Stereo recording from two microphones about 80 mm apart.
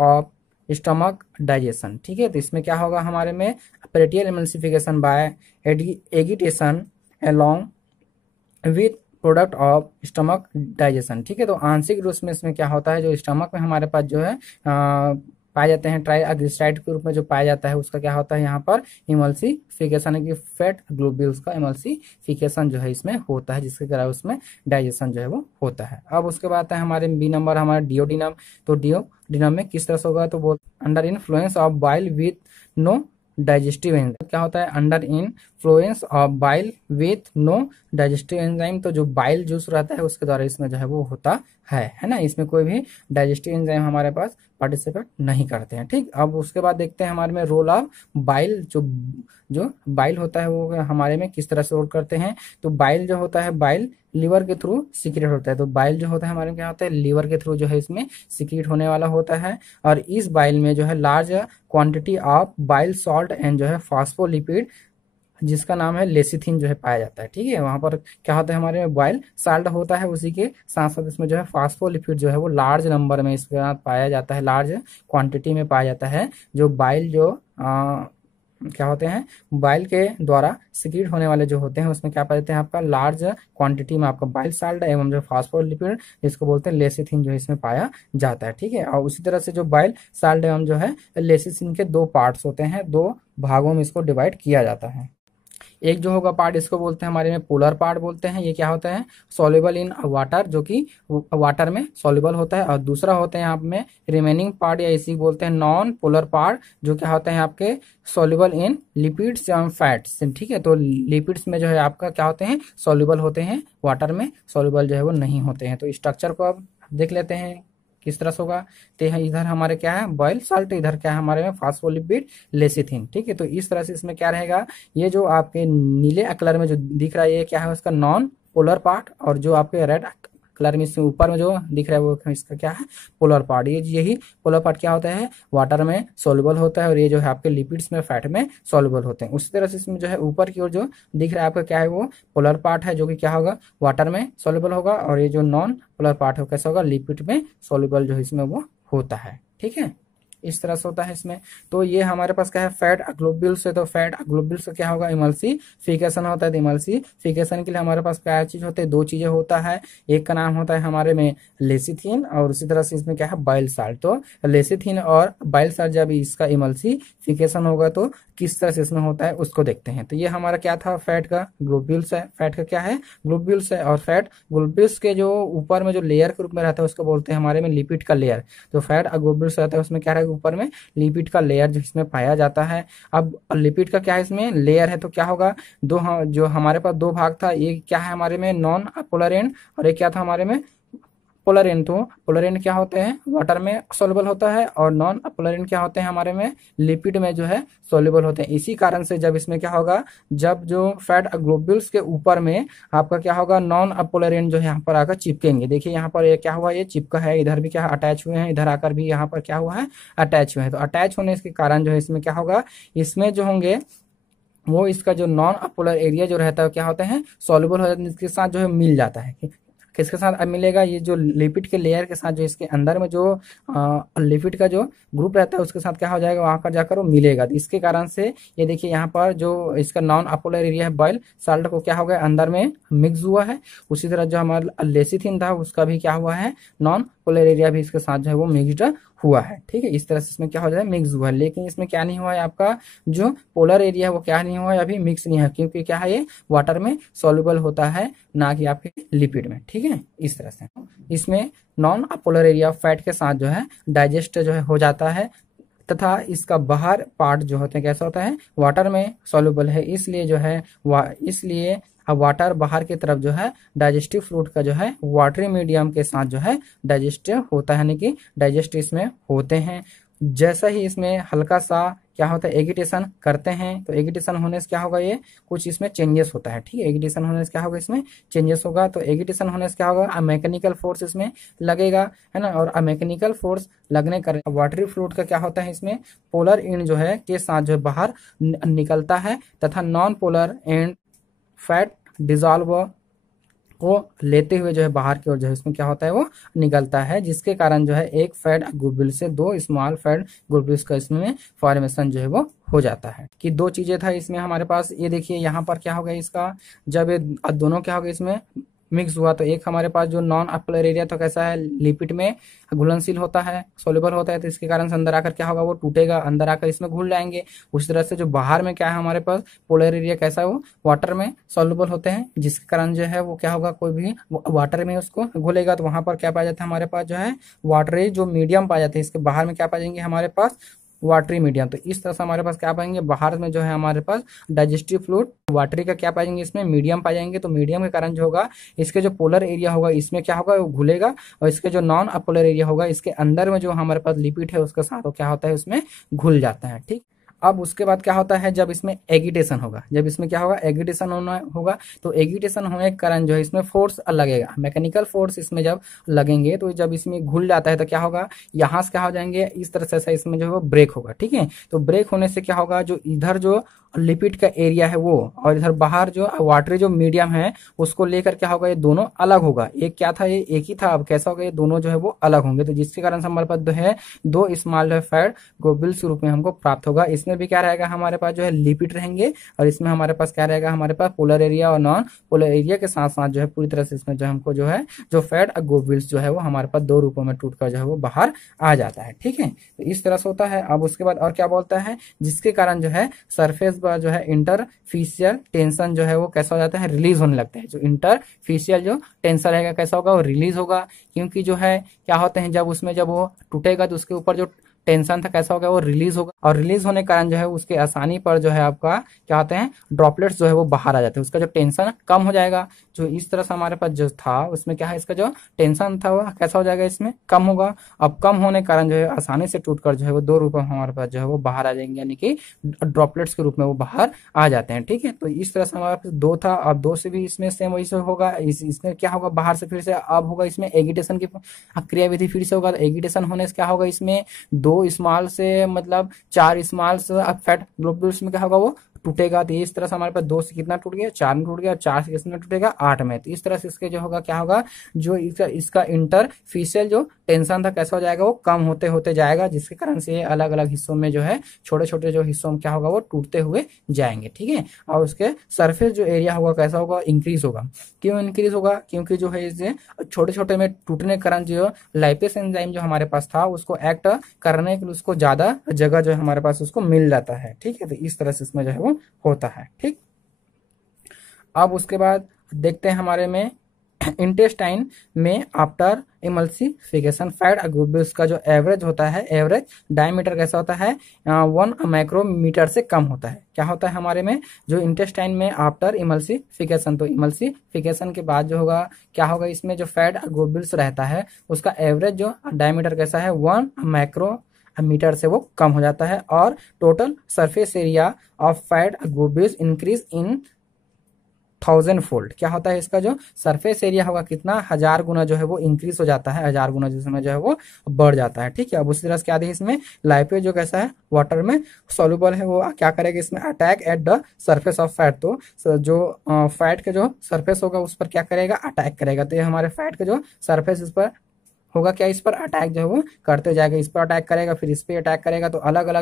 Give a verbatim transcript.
Of stomach digestion. ठीक है, तो इसमें क्या होगा हमारे में parietal emulsification bye agitation along with product of stomach digestion. ठीक है, तो आंशिक रूप में इसमें क्या होता है, जो स्टमक में हमारे पास जो है आ, पाए जाते हैं ट्राइग्लिसराइड के रूप में जो पाया जाता है, उसका क्या होता है यहाँ पर इमल्सिफिकेशन है कि फैट ग्लोब्यूल्स का इमल्सिफिकेशन जो है इसमें होता है, जिसके कारण उसमें डाइजेशन जो है वो होता है। अब उसके बाद है हमारे बी नंबर हमारे डिओडिनम। तो डिओडिनम में किस तरह से होगा, तो बोल under influence of bile with no digestive enzyme. क्या होता है under influence of bile with no digestive enzyme, तो जो बाइल जूस रहता है उसके द्वारा इसमें जो है वो होता है है ना, इसमें कोई भी डाइजेस्टिव एंजाइम हमारे पास पार्टिसिपेट नहीं करते हैं। ठीक, अब उसके बाद देखते हैं हमारे में रोल ऑफ बाइल। जो जो बाइल होता है वो हमारे में किस तरह से रोल करते हैं, तो बाइल जो होता है बाइल लीवर के थ्रू सीक्रेट होता है। तो बाइल जो होता है हमारे में क्या होता है, लीवर के थ्रू जो है इसमें सीक्रेट होने वाला होता है, और इस बाइल में जो है large quantity of bile salt and जो है फॉस्फोलिपिड जिसका नाम है लेसिथिन जो है पाया जाता है। ठीक है, वहां पर क्या होता है हमारे में बाइल साल्ट होता है, उसी के साथ साथ इसमें जो है फॉस्फोलिपिड जो है वो लार्ज नंबर में इसके साथ पाया जाता है, लार्ज क्वांटिटी में पाया जाता है। जो बाइल जो आ, क्या होते हैं बाइल के द्वारा सीक्रेट होने वाले जो होते हैं उसमें क्या पाए जाते हैं आपका लार्ज क्वांटिटी में आपका बाइल साल्ट एवं जो फॉस्फोलिपिड जिसको बोलते हैं लेसिथिन जो इसमें पाया जाता है। ठीक है, और उसी तरह से जो बाइल साल्ट एवं जो है लेसिथिन के दो पार्ट्स होते हैं, दो भागों में इसको डिवाइड किया जाता है। एक जो होगा पार्ट इसको बोलते हैं हमारे में पोलर पार्ट बोलते हैं, ये क्या होता है सॉल्युबल इन वाटर, जो कि वाटर में सॉल्युबल होता है, और दूसरा होता है यहाँ में रिमेनिंग पार्ट या इसी बोलते हैं नॉन पोलर पार्ट, जो क्या होते हैं आपके soluble in lipids and fats. ठीक है, तो लिपिड्स में जो है आपका क्या होते हैं सॉल्युबल होते हैं, वाटर में सॉल्युबल जो है वो नहीं होते हैं। तो स्ट्रक्चर को अब देख लेते हैं किस तरह से होगा। तो इधर हमारे क्या है बाइल साल्ट, इधर क्या है हमारे में फॉस्फोलिपिड लेसिथिन। ठीक है, तो इस तरह से इसमें क्या रहेगा, ये जो आपके नीले कलर में जो दिख रहा है ये क्या है उसका नॉन पोलर पार्ट, और जो आपके रेड कलर में इसमें ऊपर में जो दिख रहा है वो इसका क्या है पोलर पार्ट। ये यही पोलर पार्ट क्या होता है वाटर में सॉल्युबल होता है, और ये जो है आपके लिपिड्स में फैट में सॉल्युबल होते हैं। उसी तरह से इसमें जो है ऊपर की ओर जो दिख रहा है आपका क्या है वो पोलर पार्ट है, जो कि क्या होगा वाटर में सॉल्युबल होगा, और ये जो नॉन पोलर पार्ट है कैसा होगा लिपिड में सॉल्युबल जो है इसमें वो होता है। ठीक है, इस तरह से होता है इसमें। तो ये हमारे पास क्या है फैट ग्लोब्यूल्स है, तो फैट ग्लोब्यूल्स का क्या होगा इमल्सिफिकेशन होता है। तो इमल्सिफिकेशन के लिए हमारे पास क्या चीज होता है, दो चीजें होता है, एक का नाम होता है हमारे में लेसिथिन, और उसी तरह से इसमें क्या है बाइल साल्ट। तो लेसिथिन और बाइल साल्ट जब इसका इमल्सिफिकेशन होगा तो किस तरह से इसमें होता है उसको देखते हैं। तो ये हमारा क्या था फैट का ग्लोब्यूल्स है, फैट का क्या है ग्लोब्यूल्स है, और फैट ग्लोब्यूल्स के जो ऊपर में जो लेयर के रूप में रहता है उसको बोलते हैं हमारे में लिपिड का लेयर। तो फैट ग्लोब्यूल्स रहता है उसमें क्या रहेगा ऊपर में लिपिड का लेयर जो इसमें पाया जाता है। अब लिपिड का क्या है इसमें लेयर है, तो क्या होगा दो जो हमारे पास दो भाग था, ये क्या है हमारे में नॉन पोलर एंड, और एक क्या था हमारे में पोलर एंड। तो पोलर एंड क्या होते हैं वाटर में सॉल्युबल होता है, और नॉन पोलर एंड क्या होते हैं हमारे में लिपिड में जो है सॉल्युबल होते हैं। इसी कारण से जब इसमें क्या होगा जब जो फैट ग्लोब्यूल्स के ऊपर में आपका क्या होगा नॉन पोलर एंड जो है यहाँ पर आकर चिपकेंगे। देखिए यहाँ पर ये क्या हुआ ये चिपका है, इधर भी क्या अटैच हुए हैं, इधर आकर भी यहाँ पर क्या हुआ है अटैच हुए हैं। तो अटैच होने के कारण जो है इसमें क्या होगा इसमें जो होंगे वो इसका जो नॉन पोलर एरिया जो रहता है क्या होते हैं सॉल्युबल हो जाता है, इसके साथ जो है मिल जाता है। किसके साथ अब मिलेगा ये जो लिपिड के लेयर के साथ, जो इसके अंदर में जो लिपिड का जो ग्रुप रहता है उसके साथ क्या हो जाएगा वहां पर जाकर वो मिलेगा। तो इसके कारण से ये देखिए यहाँ पर जो इसका नॉन अपोलर एरिया है बाइल साल्ट को क्या हो गया अंदर में मिक्स हुआ है। उसी तरह जो हमारा लेसिथिन था उसका भी क्या हुआ है नॉन पोलर एरिया भी इसके साथ जो है वो मिक्सड हुआ है। ठीक है, इस तरह से इसमें क्या हो जाए मिक्स हुआ है, लेकिन इसमें क्या नहीं हुआ है आपका जो पोलर एरिया है वो क्या नहीं हुआ है अभी मिक्स नहीं है, क्योंकि क्या है ये वाटर में सॉल्युबल होता है ना कि आपके लिपिड में। ठीक है, इस तरह से इसमें नॉन पोलर एरिया फैट के साथ जो है डाइजेस्ट जो है हो जाता है, तथा इसका बाहर पार्ट जो होते हैं कैसा होता है वाटर में सॉल्युबल है, इसलिए जो है इसलिए अब वाटर बाहर की तरफ जो है डाइजेस्टिव फ्लूइड का जो है वाटरी मीडियम के साथ जो है डाइजेस्टिव होता है, यानी कि डाइजेस्ट इसमें होते हैं। जैसा ही इसमें हल्का सा क्या होता है एगिटेशन करते हैं, तो एगिटेशन होने से क्या होगा ये कुछ इसमें चेंजेस होता है। ठीक है, एगिटेशन होने से क्या होगा इसमें चेंजेस होगा। तो एगिटेशन होने से क्या होगा मैकेनिकल फोर्स इसमें लगेगा, है ना। और मैकेनिकल फोर्स लगने कर वाटरी फ्लूइड का क्या होता है, इसमें पोलर एंड जो है के साथ जो है बाहर निकलता है तथा non polar and fat dissolve को लेते हुए जो है बाहर की ओर जो है इसमें क्या होता है वो निकलता है, जिसके कारण जो है एक फैट ग्लोब्यूल से दो स्मॉल फैट ग्लोब्यूल्स का इसमें फॉर्मेशन जो है वो हो जाता है। कि दो चीजें था इसमें हमारे पास, ये देखिए यहाँ पर क्या होगा इसका, जब ये दोनों क्या होगा इसमें मिक्स हुआ तो एक हमारे पास जो नॉन अपलर एरिया तो कैसा है, लिपिड में घुलनशील होता है, सोल्यूबल होता है, तो इसके कारण से अंदर आकर क्या होगा वो टूटेगा, अंदर आकर इसमें घुल जाएंगे। उस तरह से जो बाहर में क्या है हमारे पास पोलर एरिया कैसा है वो वाटर में सोल्यूबल होते हैं, जिसके कारण जो है वो क्या होगा कोई भी वाटर में उसको घुलेगा तो वहां पर क्या पाया जाता है हमारे पास जो है वाटरी जो मीडियम पाया जाता है, इसके बाहर में क्या पाए जाएंगे हमारे पास वाटरी मीडियम। तो इस तरह से हमारे पास क्या पाएंगे बाहर में जो है हमारे पास डाइजेस्टिव फ्लूइड वाटरी का क्या पाएंगे इसमें मीडियम पाए जाएंगे। तो मीडियम के कारण जो होगा इसके जो पोलर एरिया होगा इसमें क्या होगा वो घुलेगा और इसके जो नॉन अपोलर एरिया होगा इसके अंदर में जो हमारे पास लिपिड है उसके साथ वो क्या होता है उसमें घुल जाता है। ठीक, अब उसके बाद क्या होता है जब इसमें एगिटेशन होगा, जब इसमें क्या होगा एगिटेशन होना होगा तो एगिटेशन होने के कारण जो है इसमें फोर्स लगेगा, मैकेनिकल फोर्स इसमें जब लगेंगे तो जब इसमें घुल जाता है तो क्या होगा यहाँ से क्या हो जाएंगे इस तरह से इसमें जो है ब्रेक होगा। ठीक है, तो ब्रेक होने से क्या होगा जो इधर जो लिपिड का एरिया है वो और इधर बाहर जो वाटरी जो मीडियम है उसको लेकर क्या होगा ये दोनों अलग होगा। एक क्या था ये एक ही था, अब कैसा होगा ये दोनों जो है वो अलग होंगे, तो जिसके कारण से हमारे पास जो है दो स्मॉल फैट ग्लोब्यूल्स रूप में हमको प्राप्त होगा। इसमें भी क्या रहेगा हमारे पास जो है लिपिड रहेंगे और इसमें हमारे पास क्या रहेगा हमारे पास पोलर एरिया और नॉन पोलर एरिया के साथ साथ जो है पूरी तरह से इसमें जो हमको जो है जो फैट ग्लोब्यूल्स जो है वो हमारे पास दो रूपों में टूटकर जो है वो बाहर आ जाता है। ठीक है, तो इस तरह से होता है। अब उसके बाद और क्या बोलता है जिसके कारण जो है सरफेस पर जो है इंटरफेशियल टेंशन जो है वो कैसा हो जाता है रिलीज होने लगता है। जो इंटरफेशियल जो टेंशन रहेगा कैसा होगा वो रिलीज होगा, क्योंकि जो है क्या होते हैं जब उसमें जब वो टूटेगा तो उसके ऊपर जो टेंशन था कैसा होगा वो रिलीज होगा और रिलीज होने के कारण जो है उसके आसानी पर जो है आपका क्या होते हैं ड्रॉपलेट्स जो है वो बाहर आ जाते हैं, उसका जो टेंशन कम हो जाएगा। जो इस तरह से हमारे पास जो था उसमें क्या है इसका जो टेंशन था वो कैसा हो जाएगा इसमें कम होगा। अब कम होने के कारण जो है आसानी से टूटकर जो है वो दो रूप में हमारे पास जो है वो बाहर आ जाएंगे, यानी कि ड्रॉपलेट्स के रूप में वो बाहर आ जाते हैं। ठीक है, तो इस तरह से हमारे पास दो था, अब दो से भी इसमें सेम वही से होगा। इस, इसमें क्या होगा बाहर से फिर से अब होगा इसमें एगिटेशन की क्रियाविधि फिर से होगा। तो एगिटेशन होने से क्या होगा इसमें दो स्मॉल से मतलब चार स्मॉल फैट ग्लोब्यूल्स में क्या होगा वो टूटेगा। तो इस तरह से हमारे पास दो से कितना टूट गया चार में टूट गया, चार से किसमें टूटेगा आठ में। तो इस तरह से इसके जो होगा क्या होगा जो इसका इसका इंटरफेशियल जो टेंशन था कैसा हो जाएगा वो कम होते होते जाएगा, जिसके कारण से अलग अलग हिस्सों में जो है छोटे छोटे जो हिस्सों में क्या होगा वो टूटते हुए जाएंगे। ठीक है, और उसके सरफेस जो एरिया होगा कैसा होगा इंक्रीज होगा। क्यों इंक्रीज होगा, क्योंकि जो है इसे छोटे छोटे में टूटने के कारण जो लाइपेज एंजाइम जो हमारे पास था उसको एक्ट करने के लिए उसको ज्यादा जगह जो है हमारे पास उसको मिल जाता है। ठीक है, तो इस तरह से इसमें जो है वो होता है। ठीक, अब उसके बाद देखते हैं हमारे में इंटेस्टाइन में आफ्टर इमल्सिफिकेशन फैट ग्लोब्यूल्स का जो एवरेज होता है एवरेज डायमीटर कैसा होता है वन माइक्रोमीटर से कम होता है। क्या होता है हमारे में जो इंटेस्टाइन में आफ्टर इमल्सिफिकेशन, तो इमल्सिफिकेशन के बाद जो होगा क्या होगा इसमें जो फैट ग्लोब्यूल्स रहता है उसका एवरेज जो डायमीटर कैसा है वन माइक्रो मीटर से वो कम हो जाता है और total surface area of fat globules increase in thousand fold. क्या होता है इसका जो सरफेस एरिया होगा कितना हजार गुना जो है वो इंक्रीज हो जाता है, हजार गुना जिसमें जो है वो बढ़ जाता है। ठीक है, अब उसी तरह से क्या है इसमें लाइपेज जो कैसा है वाटर में सॉल्युबल है वो क्या करेगा इसमें attack at the surface of fat. तो जो फैट का जो सरफेस होगा उस पर क्या करेगा अटैक करेगा। तो ये हमारे फैट का जो सरफेस इस पर होगा क्या इस पर अटैक जो है वो करते जाएगा, इस पर अटैक करेगा फिर इस पर अटैक करेगा। तो अलग अलग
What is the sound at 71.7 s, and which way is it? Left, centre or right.
Speech, left.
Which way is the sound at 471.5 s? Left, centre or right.
Centre.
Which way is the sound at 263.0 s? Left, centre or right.
Centre.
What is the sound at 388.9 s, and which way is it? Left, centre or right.
A woman's voice, centre.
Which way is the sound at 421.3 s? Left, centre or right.
Centre.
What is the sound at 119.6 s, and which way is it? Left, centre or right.
Speech, centre.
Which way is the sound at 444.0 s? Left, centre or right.
Centre.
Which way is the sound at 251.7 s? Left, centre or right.
Centre.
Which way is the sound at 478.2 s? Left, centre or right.
Centre.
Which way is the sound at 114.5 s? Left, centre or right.
Centre.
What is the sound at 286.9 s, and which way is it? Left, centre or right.
Speech, centre.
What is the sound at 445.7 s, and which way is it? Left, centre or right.
Speech, centre.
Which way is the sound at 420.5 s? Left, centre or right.
Centre.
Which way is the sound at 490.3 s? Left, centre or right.
Centre.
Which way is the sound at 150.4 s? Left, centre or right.
Left.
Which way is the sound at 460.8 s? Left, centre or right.
Left.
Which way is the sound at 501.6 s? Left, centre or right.
Centre.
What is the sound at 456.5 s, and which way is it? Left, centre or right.
Speech, centre.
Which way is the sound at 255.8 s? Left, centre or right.
Left.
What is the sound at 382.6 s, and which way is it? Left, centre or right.
A woman's voice, left.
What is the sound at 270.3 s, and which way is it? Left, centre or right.
A woman's voice, centre.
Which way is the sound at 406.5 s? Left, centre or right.
Left.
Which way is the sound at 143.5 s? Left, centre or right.
Centre.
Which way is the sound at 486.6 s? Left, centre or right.
Centre.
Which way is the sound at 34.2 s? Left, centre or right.
Centre.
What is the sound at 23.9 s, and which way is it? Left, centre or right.
Speech, centre.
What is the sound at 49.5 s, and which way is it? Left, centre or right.
Speech, left.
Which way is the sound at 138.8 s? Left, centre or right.
Centre.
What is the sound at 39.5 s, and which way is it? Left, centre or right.
Speech, centre.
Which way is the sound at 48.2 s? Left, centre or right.
Left.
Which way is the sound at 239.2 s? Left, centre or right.
Centre.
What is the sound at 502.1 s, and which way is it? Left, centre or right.
Speech, centre.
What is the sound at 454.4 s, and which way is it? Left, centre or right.
Speech, centre.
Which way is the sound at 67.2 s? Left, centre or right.
Centre.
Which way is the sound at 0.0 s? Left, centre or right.
Centre.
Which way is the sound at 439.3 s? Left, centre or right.
Left.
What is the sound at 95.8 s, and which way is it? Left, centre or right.
Speech, centre.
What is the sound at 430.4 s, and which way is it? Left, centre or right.
Speech, left.